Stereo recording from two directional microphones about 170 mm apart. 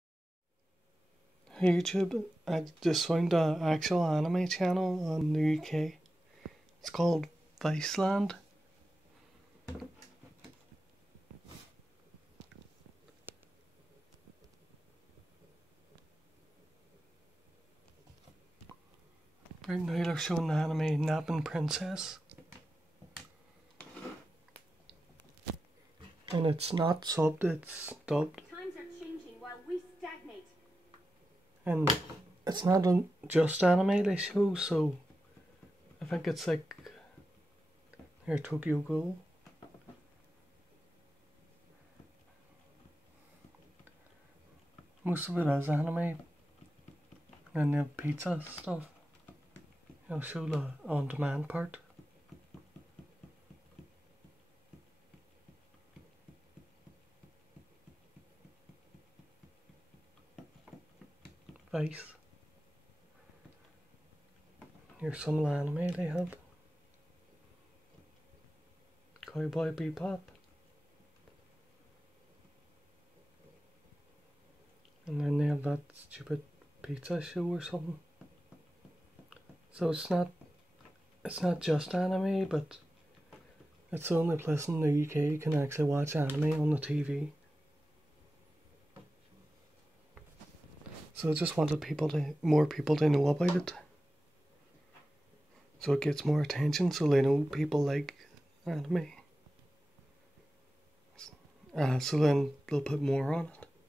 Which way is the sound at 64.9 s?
5° right (ahead or behind).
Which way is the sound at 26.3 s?
30° right (ahead or behind).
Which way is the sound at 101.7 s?
5° left (ahead or behind).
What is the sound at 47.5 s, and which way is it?
Speech, 10° right (ahead or behind).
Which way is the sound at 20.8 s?
Centre (ahead or behind).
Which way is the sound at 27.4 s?
10° right (ahead or behind).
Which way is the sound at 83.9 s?
10° right (ahead or behind).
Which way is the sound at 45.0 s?
10° right (ahead or behind).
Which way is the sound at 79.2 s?
5° right (ahead or behind).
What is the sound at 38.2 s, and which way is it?
Speech, 5° right (ahead or behind).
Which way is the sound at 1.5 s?
5° left (ahead or behind).